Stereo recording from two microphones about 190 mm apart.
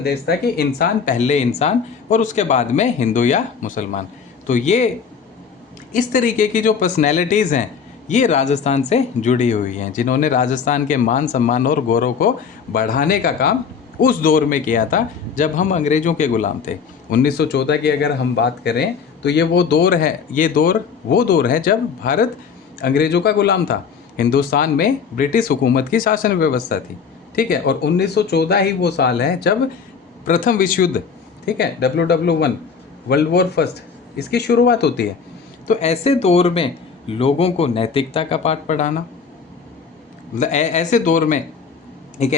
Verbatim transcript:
आदेश था कि इंसान पहले इंसान और उसके बाद में हिंदू या मुसलमान। तो ये इस तरीके की जो पर्सनैलिटीज़ हैं ये राजस्थान से जुड़ी हुई हैं, जिन्होंने राजस्थान के मान सम्मान और गौरव को बढ़ाने का काम उस दौर में किया था जब हम अंग्रेज़ों के ग़ुलाम थे। उन्नीस सौ चौदह की अगर हम बात करें तो ये वो दौर है ये दौर वो दौर है जब भारत अंग्रेज़ों का ग़ुलाम था। हिंदुस्तान में ब्रिटिश हुकूमत की शासन व्यवस्था थी, ठीक है। और उन्नीस सौ चौदह ही वो साल है जब प्रथम विश्व युद्ध, ठीक है, W W one world war first, इसकी शुरुआत होती है। तो ऐसे दौर में लोगों को नैतिकता का पाठ पढ़ाना, ऐसे दौर में एक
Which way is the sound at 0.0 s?
55° left (ahead or behind).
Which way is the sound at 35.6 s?
40° left (ahead or behind).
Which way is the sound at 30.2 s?
45° left (ahead or behind).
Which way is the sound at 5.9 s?
45° left (ahead or behind).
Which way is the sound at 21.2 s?
55° left (ahead or behind).